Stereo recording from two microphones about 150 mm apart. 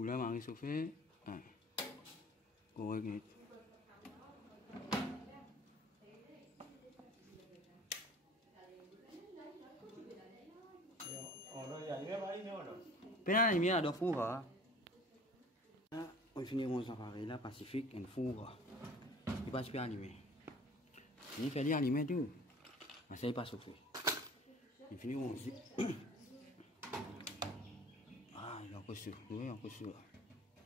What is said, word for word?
Gula mangi suve, ah, oh gitu. Pena ini ada four. On finit mon safari là, Pacifique, un four. Il passe bien animé. Il fait bien animé tout. Mais ça il passe au feu. Il finit mon zip. Ah, il a encore sur. Oui, encore sur.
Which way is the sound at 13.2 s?
65° left (ahead or behind).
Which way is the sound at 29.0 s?
55° left (ahead or behind).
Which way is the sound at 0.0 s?
65° left (ahead or behind).